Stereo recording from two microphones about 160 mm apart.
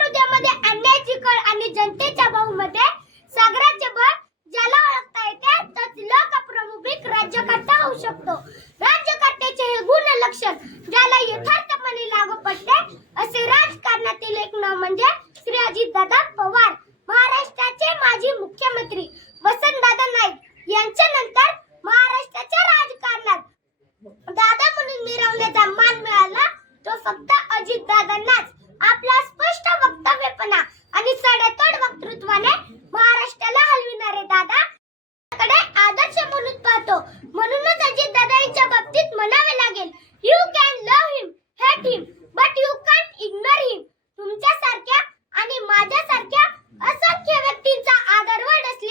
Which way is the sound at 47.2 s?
25° right (ahead or behind).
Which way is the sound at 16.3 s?
20° right (ahead or behind).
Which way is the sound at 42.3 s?
25° right (ahead or behind).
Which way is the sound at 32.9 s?
20° right (ahead or behind).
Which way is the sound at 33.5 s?
20° right (ahead or behind).